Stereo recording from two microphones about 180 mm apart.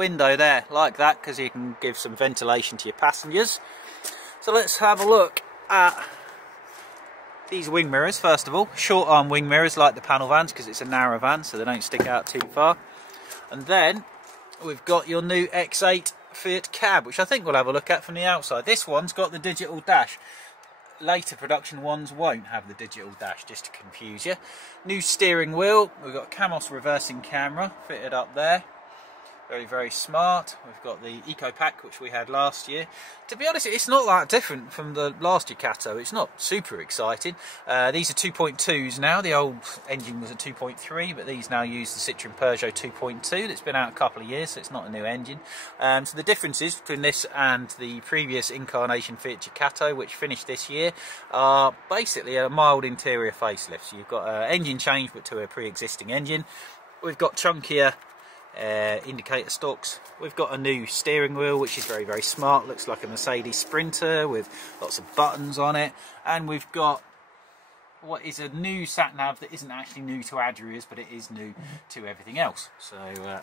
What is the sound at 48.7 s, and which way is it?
Speech, 5° right (ahead or behind).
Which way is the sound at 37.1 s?
5° right (ahead or behind).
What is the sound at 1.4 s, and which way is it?
Speech, 90° right.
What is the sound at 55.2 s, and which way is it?
Speech, 15° right (ahead or behind).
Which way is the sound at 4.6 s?
10° right (ahead or behind).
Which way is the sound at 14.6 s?
Centre (ahead or behind).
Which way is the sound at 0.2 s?
Centre (ahead or behind).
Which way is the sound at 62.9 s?
5° right (ahead or behind).